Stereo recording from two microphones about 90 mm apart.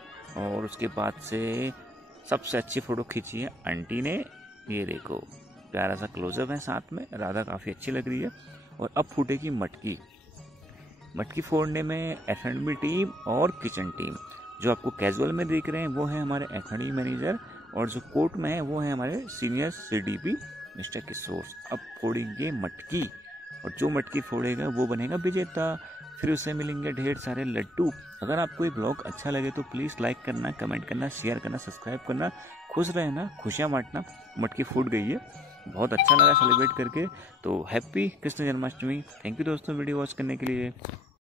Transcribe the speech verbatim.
और उसके बाद से सबसे अच्छी फ़ोटो खींची है आंटी ने। ये देखो प्यारा सा क्लोजअप है साथ में, राधा काफ़ी अच्छी लग रही है। और अब फूटेगी मटकी। मटकी फोड़ने में एफ एंड बी टीम और किचन टीम। जो आपको कैजुअल में देख रहे हैं वो है हमारे एफ एंड बी मैनेजर, और जो कोर्ट में है वो है हमारे senior C D P mister किशोर। अब फोड़ेंगे मटकी, और जो मटकी फोड़ेगा वो बनेगा विजेता। फिर उसे मिलेंगे ढेर सारे लड्डू। अगर आपको ये ब्लॉग अच्छा लगे तो प्लीज़ लाइक करना, कमेंट करना, शेयर करना, सब्सक्राइब करना। खुश रहना, खुशियाँ बांटना। मटकी फूट गई है, बहुत अच्छा लगा सेलिब्रेट करके। तो happy Krishna Janmashtami. Thank you दोस्तों वीडियो वॉच करने के लिए।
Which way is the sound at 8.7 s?
35° right (ahead or behind).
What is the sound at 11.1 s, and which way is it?
Speech, 30° right (ahead or behind).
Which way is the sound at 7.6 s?
15° right (ahead or behind).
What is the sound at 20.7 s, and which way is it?
Speech, 35° right (ahead or behind).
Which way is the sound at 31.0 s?
30° right (ahead or behind).